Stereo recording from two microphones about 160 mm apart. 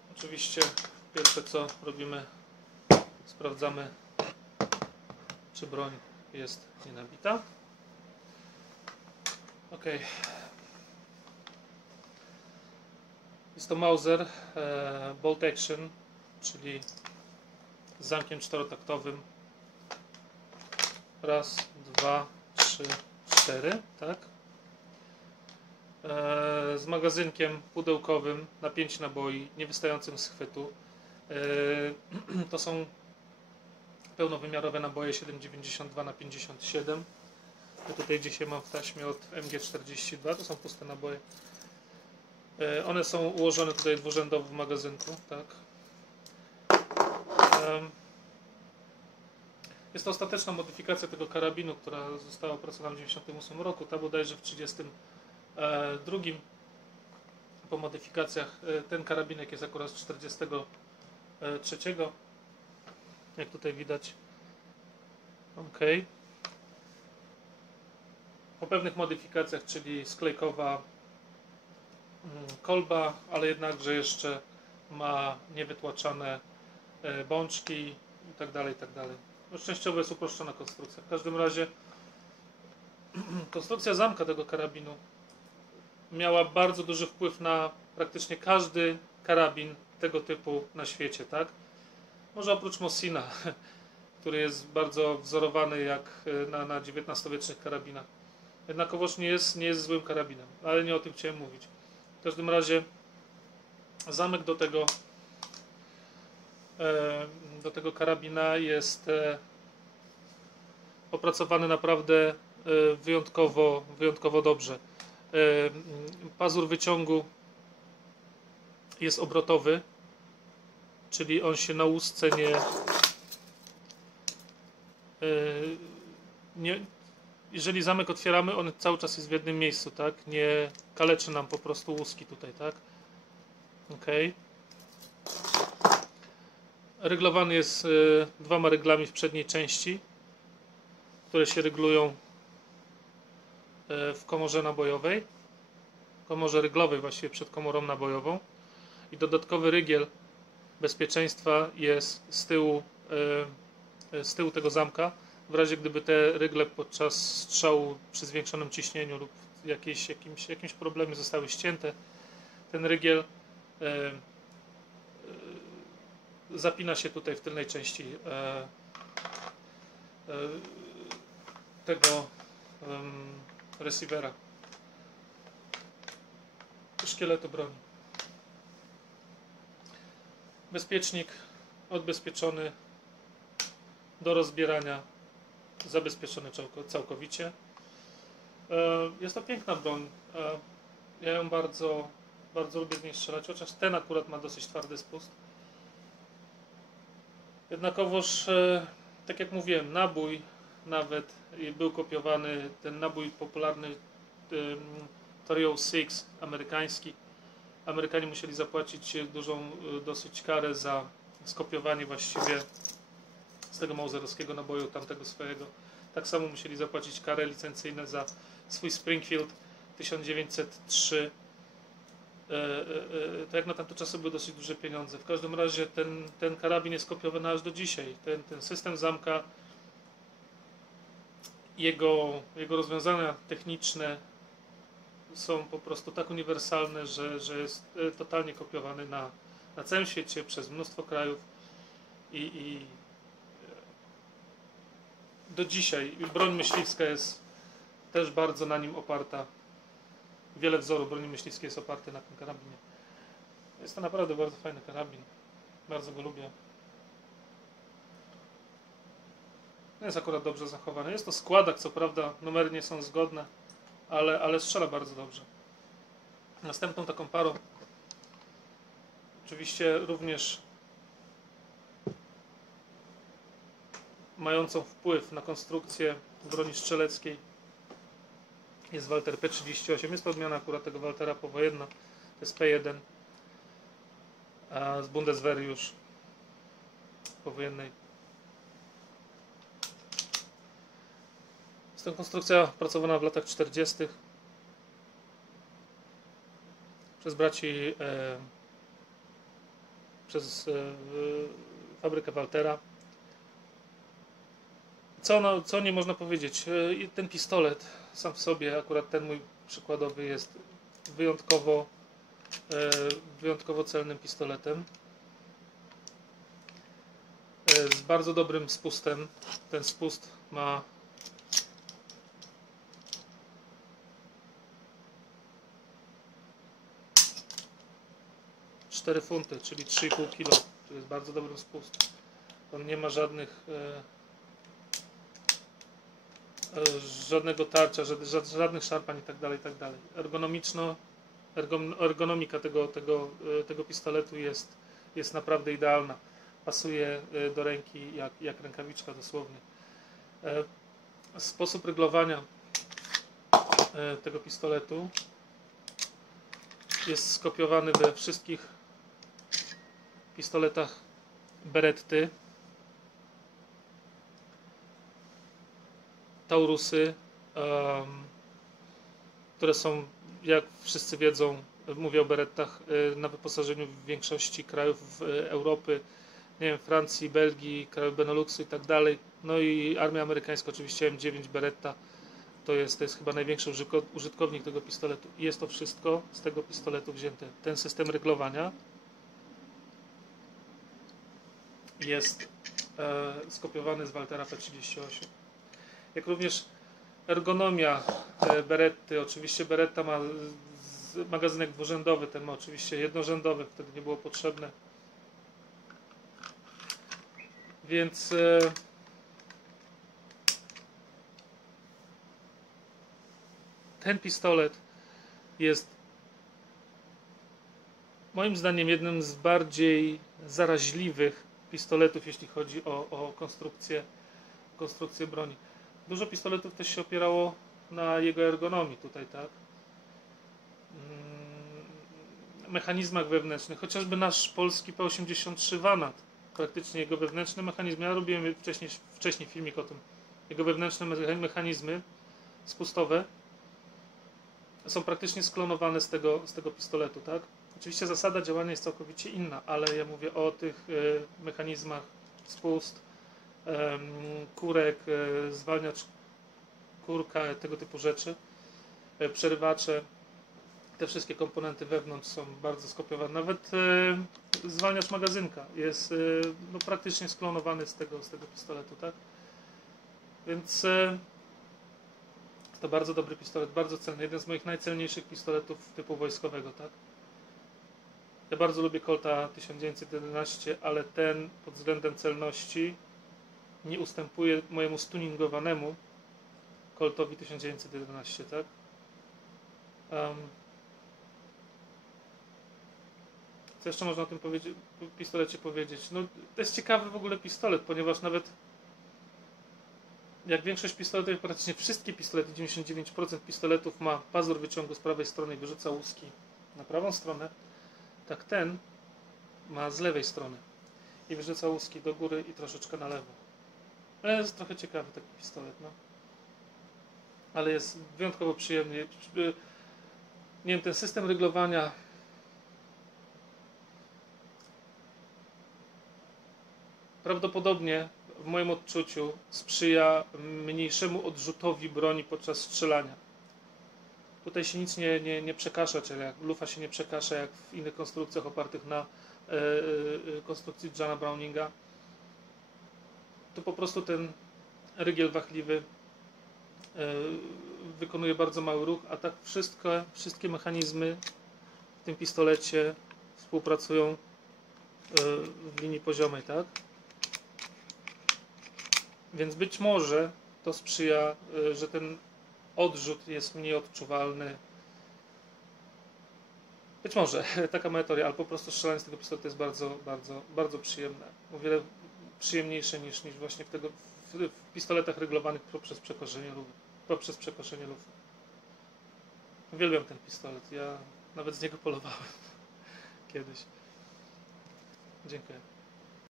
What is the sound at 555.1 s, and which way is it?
Speech, centre (ahead or behind).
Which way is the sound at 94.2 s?
5° left (ahead or behind).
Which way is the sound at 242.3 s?
Centre (ahead or behind).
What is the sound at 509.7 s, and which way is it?
Speech, 5° left (ahead or behind).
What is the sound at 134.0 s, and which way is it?
Speech, centre (ahead or behind).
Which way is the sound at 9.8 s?
5° left (ahead or behind).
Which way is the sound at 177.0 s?
5° left (ahead or behind).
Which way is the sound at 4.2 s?
15° right (ahead or behind).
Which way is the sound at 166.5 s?
5° left (ahead or behind).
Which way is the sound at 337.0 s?
Centre (ahead or behind).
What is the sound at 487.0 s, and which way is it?
Speech, 5° left (ahead or behind).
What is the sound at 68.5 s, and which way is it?
Speech, centre (ahead or behind).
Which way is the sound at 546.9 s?
5° left (ahead or behind).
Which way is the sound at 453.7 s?
5° left (ahead or behind).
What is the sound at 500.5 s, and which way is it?
Speech, 5° left (ahead or behind).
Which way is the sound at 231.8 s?
5° left (ahead or behind).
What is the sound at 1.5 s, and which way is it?
Speech, 5° left (ahead or behind).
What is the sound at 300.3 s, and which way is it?
Speech, centre (ahead or behind).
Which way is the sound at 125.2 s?
Centre (ahead or behind).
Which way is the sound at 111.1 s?
Centre (ahead or behind).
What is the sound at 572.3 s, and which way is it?
Speech, 5° left (ahead or behind).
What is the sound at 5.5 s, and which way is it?
Speech, centre (ahead or behind).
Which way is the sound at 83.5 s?
5° left (ahead or behind).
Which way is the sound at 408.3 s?
5° left (ahead or behind).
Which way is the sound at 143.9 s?
Centre (ahead or behind).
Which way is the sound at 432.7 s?
5° left (ahead or behind).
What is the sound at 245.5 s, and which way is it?
A man's voice, 5° left (ahead or behind).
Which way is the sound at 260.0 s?
5° left (ahead or behind).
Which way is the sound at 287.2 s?
10° left (ahead or behind).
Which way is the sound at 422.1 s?
10° left (ahead or behind).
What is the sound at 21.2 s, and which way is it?
Speech, centre (ahead or behind).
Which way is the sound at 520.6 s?
5° left (ahead or behind).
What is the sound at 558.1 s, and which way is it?
Speech, centre (ahead or behind).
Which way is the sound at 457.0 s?
5° left (ahead or behind).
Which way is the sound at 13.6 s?
Centre (ahead or behind).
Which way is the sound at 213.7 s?
Centre (ahead or behind).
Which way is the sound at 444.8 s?
5° left (ahead or behind).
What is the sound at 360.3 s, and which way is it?
Speech, 5° left (ahead or behind).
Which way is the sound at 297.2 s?
Centre (ahead or behind).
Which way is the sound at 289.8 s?
Centre (ahead or behind).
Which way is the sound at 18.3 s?
5° left (ahead or behind).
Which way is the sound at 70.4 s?
5° left (ahead or behind).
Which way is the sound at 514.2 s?
5° left (ahead or behind).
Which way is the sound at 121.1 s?
Centre (ahead or behind).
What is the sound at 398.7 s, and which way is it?
A man's voice, 5° left (ahead or behind).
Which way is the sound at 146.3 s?
5° left (ahead or behind).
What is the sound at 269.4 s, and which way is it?
Speech, 5° left (ahead or behind).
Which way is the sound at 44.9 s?
20° left (ahead or behind).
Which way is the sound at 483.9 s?
5° left (ahead or behind).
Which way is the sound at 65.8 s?
Centre (ahead or behind).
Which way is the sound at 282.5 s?
5° left (ahead or behind).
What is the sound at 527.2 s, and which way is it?
Speech, 5° left (ahead or behind).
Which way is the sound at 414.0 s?
5° left (ahead or behind).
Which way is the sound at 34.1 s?
Centre (ahead or behind).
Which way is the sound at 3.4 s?
Centre (ahead or behind).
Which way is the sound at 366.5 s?
Centre (ahead or behind).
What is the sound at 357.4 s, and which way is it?
Speech, 5° left (ahead or behind).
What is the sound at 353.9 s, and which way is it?
Speech, 5° left (ahead or behind).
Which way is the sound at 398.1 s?
15° right (ahead or behind).